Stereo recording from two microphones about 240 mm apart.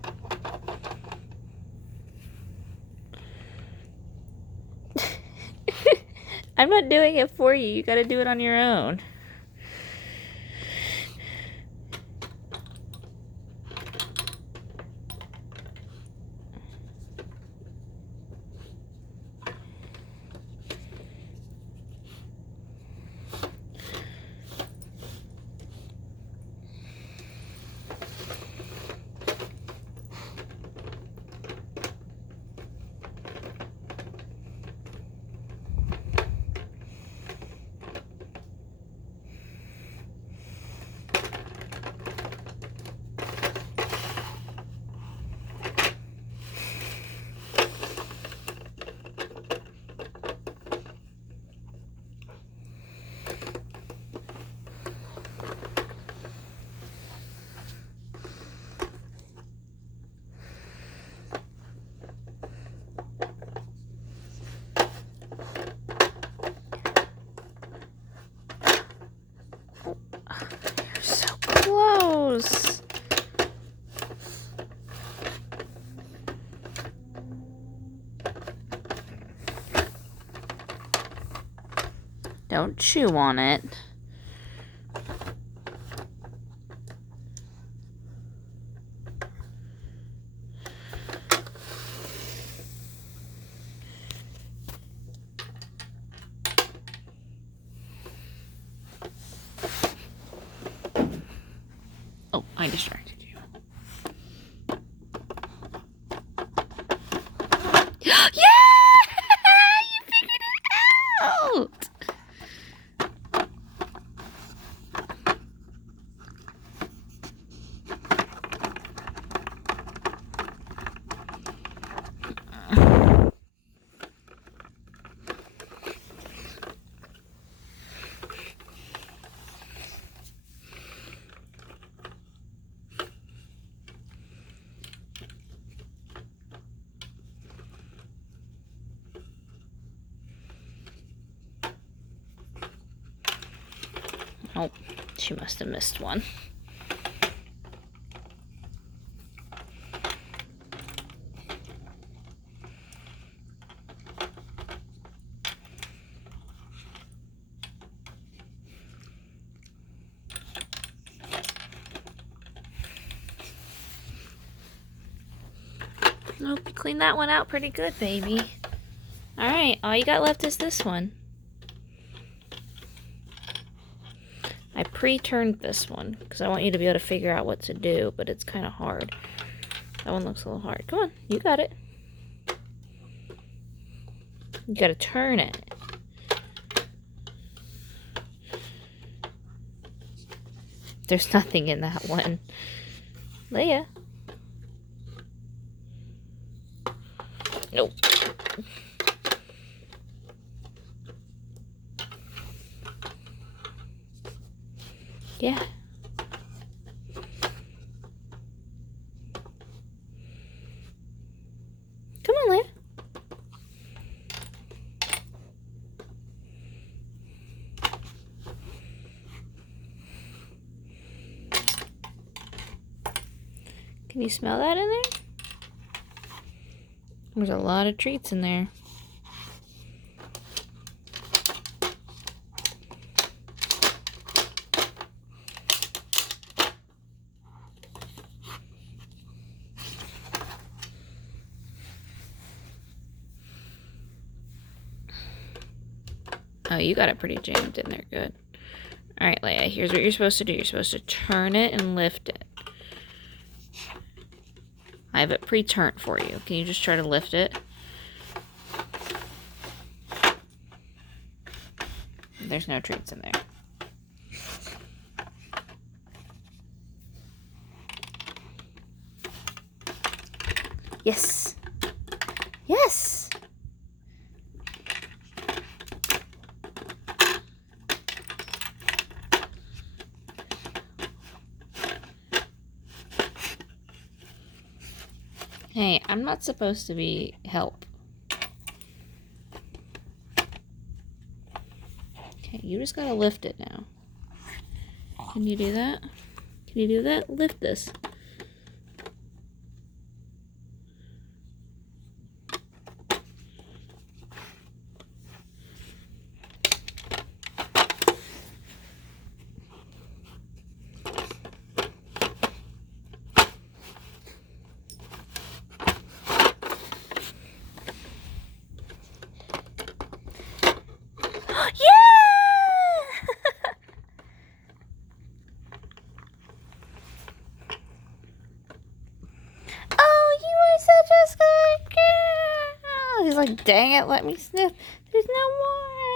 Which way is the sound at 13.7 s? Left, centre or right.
Centre.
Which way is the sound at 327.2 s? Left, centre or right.
Centre.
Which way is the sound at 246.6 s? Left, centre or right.
Centre.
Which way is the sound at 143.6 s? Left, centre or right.
Centre.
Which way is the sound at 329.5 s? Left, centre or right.
Centre.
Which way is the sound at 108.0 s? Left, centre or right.
Centre.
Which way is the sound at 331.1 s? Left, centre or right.
Centre.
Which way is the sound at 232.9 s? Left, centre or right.
Centre.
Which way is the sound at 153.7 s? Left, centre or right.
Centre.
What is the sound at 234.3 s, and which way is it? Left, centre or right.
Typewriter, centre.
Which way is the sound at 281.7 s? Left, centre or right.
Centre.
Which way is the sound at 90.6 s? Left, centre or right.
Centre.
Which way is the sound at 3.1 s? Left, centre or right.
Centre.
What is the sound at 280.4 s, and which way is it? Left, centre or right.
Typewriter, centre.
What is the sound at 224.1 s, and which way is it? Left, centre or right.
Speech, centre.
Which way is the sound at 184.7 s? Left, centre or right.
Centre.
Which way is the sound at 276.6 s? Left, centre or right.
Centre.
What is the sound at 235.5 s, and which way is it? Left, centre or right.
Typewriter, centre.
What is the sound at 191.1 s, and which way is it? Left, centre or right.
A woman's voice, centre.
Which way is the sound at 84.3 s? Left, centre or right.
Centre.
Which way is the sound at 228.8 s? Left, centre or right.
Centre.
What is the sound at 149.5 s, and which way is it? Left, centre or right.
Typing, centre.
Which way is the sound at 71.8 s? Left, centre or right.
Centre.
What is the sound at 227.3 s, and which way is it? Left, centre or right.
Speech, centre.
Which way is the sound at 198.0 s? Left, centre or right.
Centre.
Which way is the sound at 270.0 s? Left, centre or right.
Centre.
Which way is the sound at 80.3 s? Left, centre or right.
Centre.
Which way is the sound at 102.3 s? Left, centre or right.
Centre.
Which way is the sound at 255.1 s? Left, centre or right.
Left.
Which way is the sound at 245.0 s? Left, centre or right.
Centre.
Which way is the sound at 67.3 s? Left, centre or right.
Centre.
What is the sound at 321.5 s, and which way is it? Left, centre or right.
Wail, centre.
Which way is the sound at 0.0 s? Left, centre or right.
Centre.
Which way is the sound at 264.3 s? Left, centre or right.
Centre.